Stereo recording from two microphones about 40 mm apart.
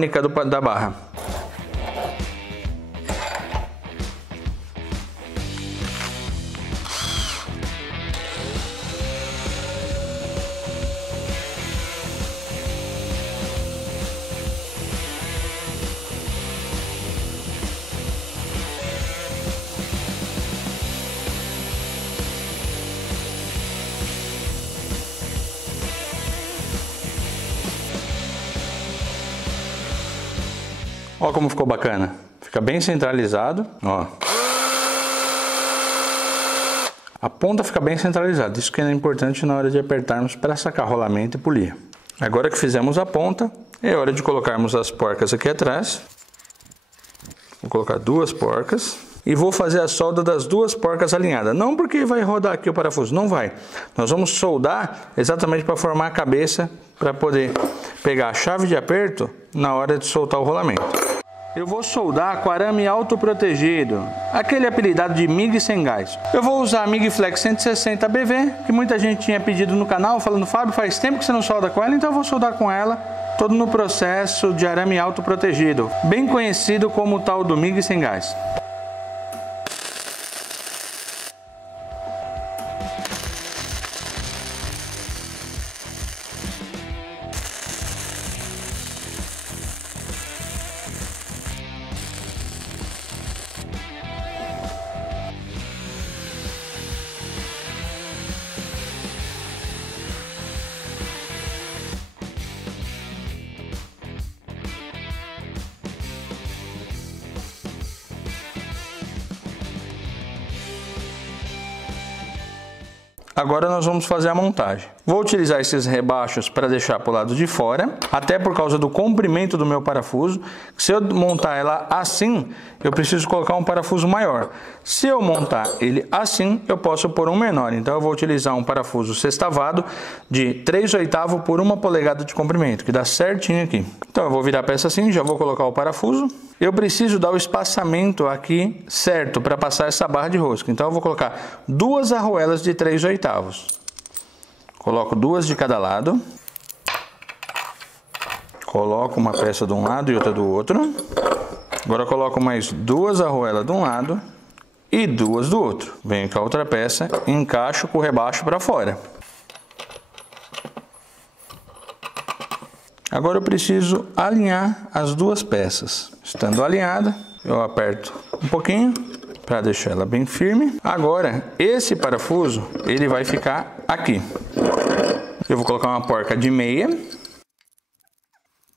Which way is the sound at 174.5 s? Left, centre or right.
Right.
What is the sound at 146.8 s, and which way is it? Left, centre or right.
Coin, centre.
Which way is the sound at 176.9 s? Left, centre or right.
Centre.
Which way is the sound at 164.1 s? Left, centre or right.
Centre.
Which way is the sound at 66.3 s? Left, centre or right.
Centre.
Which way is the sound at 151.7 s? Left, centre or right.
Centre.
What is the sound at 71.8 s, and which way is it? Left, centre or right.
A man's voice, centre.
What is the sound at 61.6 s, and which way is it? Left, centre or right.
A man's voice, right.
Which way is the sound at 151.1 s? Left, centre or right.
Right.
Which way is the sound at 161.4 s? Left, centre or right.
Centre.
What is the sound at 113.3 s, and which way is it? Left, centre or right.
A man's voice, centre.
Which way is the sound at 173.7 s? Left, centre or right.
Centre.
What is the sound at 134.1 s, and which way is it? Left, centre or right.
Speech, centre.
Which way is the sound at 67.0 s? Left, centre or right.
Centre.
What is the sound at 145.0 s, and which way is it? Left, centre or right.
Speech, centre.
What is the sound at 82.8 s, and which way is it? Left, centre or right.
Music, centre.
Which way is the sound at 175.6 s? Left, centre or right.
Centre.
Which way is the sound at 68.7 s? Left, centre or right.
Right.